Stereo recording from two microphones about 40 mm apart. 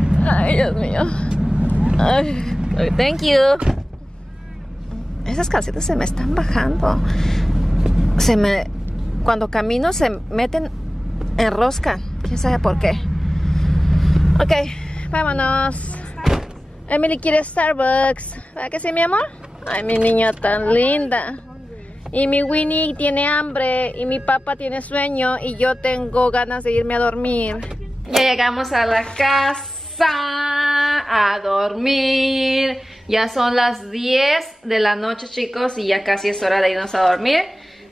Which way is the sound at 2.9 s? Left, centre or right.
Centre.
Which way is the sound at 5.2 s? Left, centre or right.
Centre.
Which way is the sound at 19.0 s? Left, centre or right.
Left.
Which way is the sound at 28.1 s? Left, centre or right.
Centre.